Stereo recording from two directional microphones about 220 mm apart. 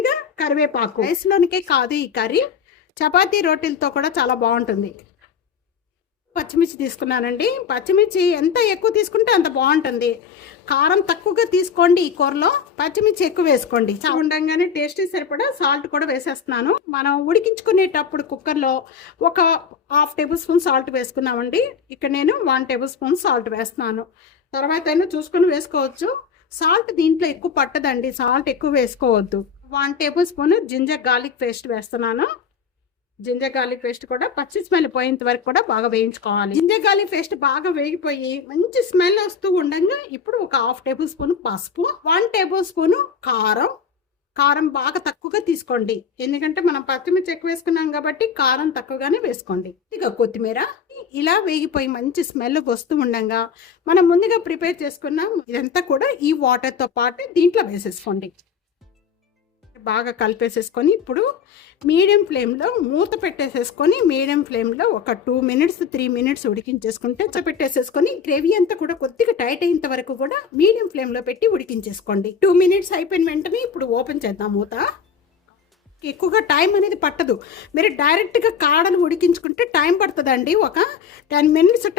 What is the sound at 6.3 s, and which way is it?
A woman's voice, 40° left (ahead or behind).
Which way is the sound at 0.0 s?
45° left (ahead or behind).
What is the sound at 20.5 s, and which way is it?
Speech, 45° left (ahead or behind).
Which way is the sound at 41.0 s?
50° left (ahead or behind).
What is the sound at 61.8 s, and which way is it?
A woman's voice, 50° left (ahead or behind).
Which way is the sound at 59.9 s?
50° left (ahead or behind).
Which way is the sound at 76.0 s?
45° left (ahead or behind).